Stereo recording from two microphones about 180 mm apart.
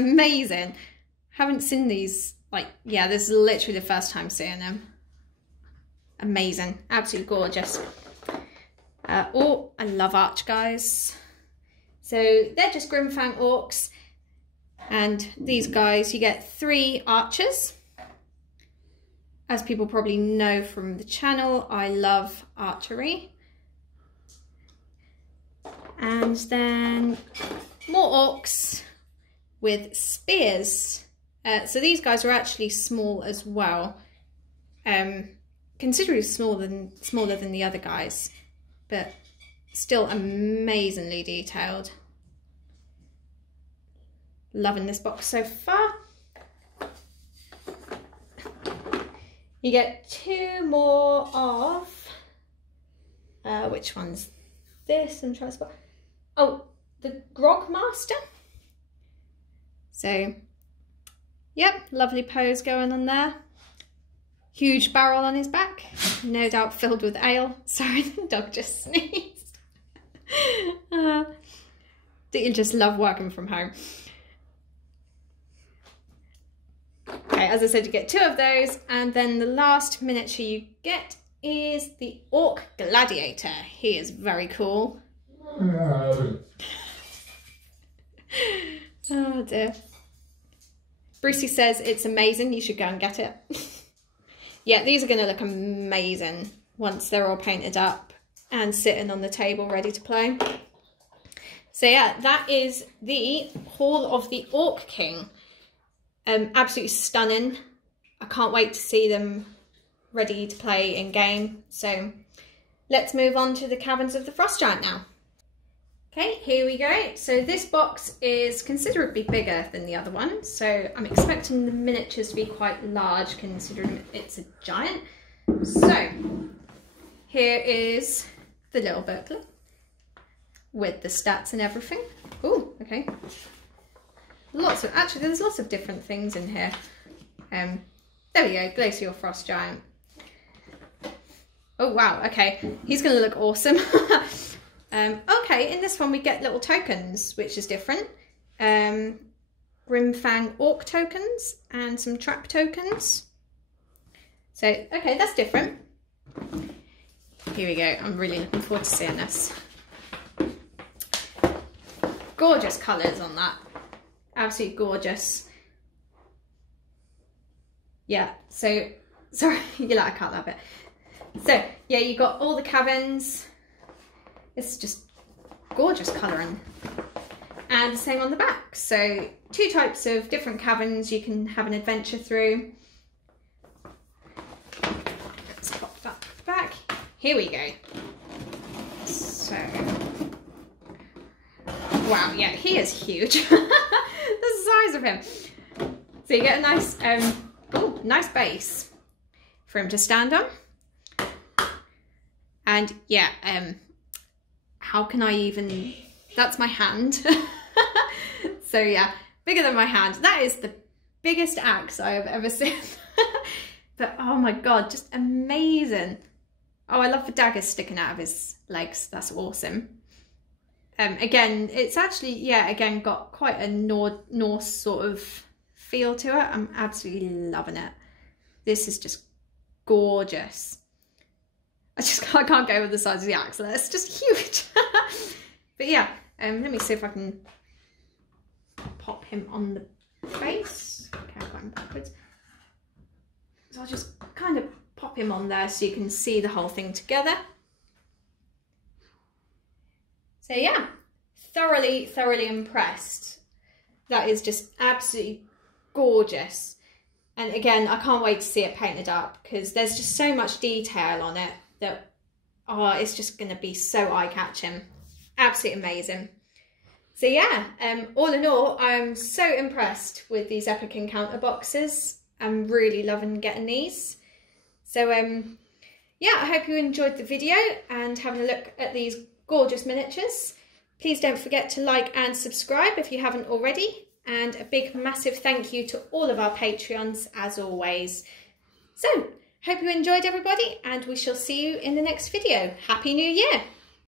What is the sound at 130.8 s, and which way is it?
A woman's voice, 55° left (ahead or behind).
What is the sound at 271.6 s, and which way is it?
A woman's voice, 55° left (ahead or behind).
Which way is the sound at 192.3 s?
65° left (ahead or behind).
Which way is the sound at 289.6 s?
50° left (ahead or behind).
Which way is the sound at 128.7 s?
50° left (ahead or behind).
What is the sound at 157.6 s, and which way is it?
Speech, 50° left (ahead or behind).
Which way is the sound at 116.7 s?
60° left (ahead or behind).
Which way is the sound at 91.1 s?
45° left (ahead or behind).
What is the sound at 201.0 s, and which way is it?
Ping, 50° left (ahead or behind).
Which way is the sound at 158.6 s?
55° left (ahead or behind).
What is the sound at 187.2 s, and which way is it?
A woman's voice, 60° left (ahead or behind).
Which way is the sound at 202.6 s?
55° left (ahead or behind).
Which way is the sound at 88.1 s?
45° left (ahead or behind).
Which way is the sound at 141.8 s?
50° left (ahead or behind).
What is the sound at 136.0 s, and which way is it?
A woman's voice, 55° left (ahead or behind).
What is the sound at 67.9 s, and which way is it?
A woman's voice, 45° left (ahead or behind).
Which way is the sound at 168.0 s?
55° left (ahead or behind).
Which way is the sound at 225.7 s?
60° left (ahead or behind).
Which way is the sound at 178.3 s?
55° left (ahead or behind).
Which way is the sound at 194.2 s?
60° left (ahead or behind).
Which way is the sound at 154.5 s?
60° left (ahead or behind).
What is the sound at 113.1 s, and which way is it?
A woman's voice, 40° left (ahead or behind).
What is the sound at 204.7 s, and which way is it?
A woman's voice, 45° left (ahead or behind).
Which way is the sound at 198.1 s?
60° left (ahead or behind).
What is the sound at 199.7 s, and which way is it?
Speech, 55° left (ahead or behind).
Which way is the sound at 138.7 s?
60° left (ahead or behind).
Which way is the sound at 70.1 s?
45° left (ahead or behind).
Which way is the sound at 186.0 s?
70° left (ahead or behind).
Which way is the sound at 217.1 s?
50° left (ahead or behind).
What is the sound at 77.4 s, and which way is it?
A woman's voice, 65° left (ahead or behind).